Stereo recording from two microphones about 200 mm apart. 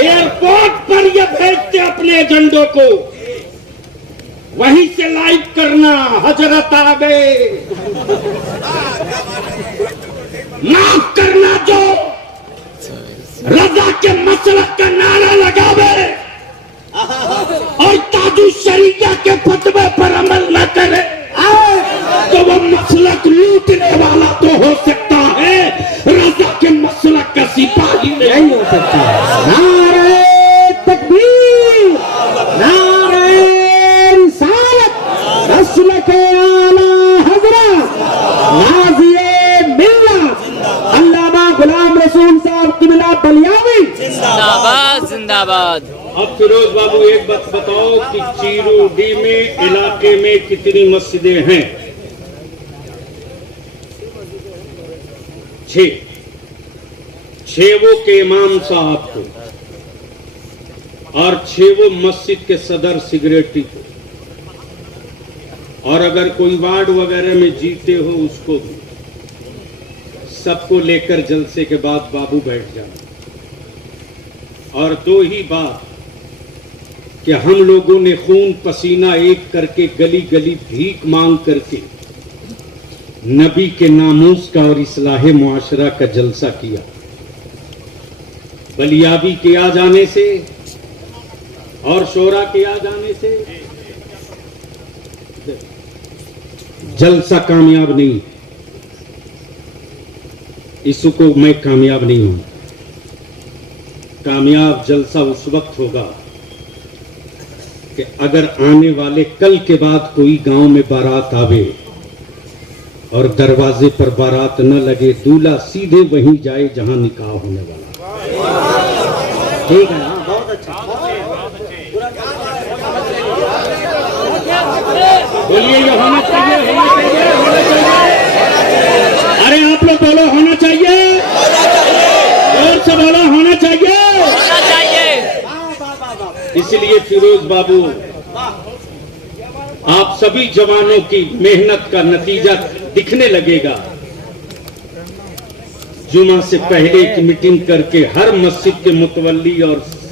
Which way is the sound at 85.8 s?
60° left (ahead or behind).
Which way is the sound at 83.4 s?
55° left (ahead or behind).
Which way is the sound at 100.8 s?
60° left (ahead or behind).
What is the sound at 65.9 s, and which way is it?
A man's voice, 60° left (ahead or behind).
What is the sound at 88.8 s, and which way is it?
Speech, 55° left (ahead or behind).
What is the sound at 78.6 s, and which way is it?
A man's voice, 55° left (ahead or behind).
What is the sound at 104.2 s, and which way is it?
Speech, 55° left (ahead or behind).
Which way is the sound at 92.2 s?
50° left (ahead or behind).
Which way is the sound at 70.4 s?
55° left (ahead or behind).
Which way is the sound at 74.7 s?
55° left (ahead or behind).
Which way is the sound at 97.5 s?
55° left (ahead or behind).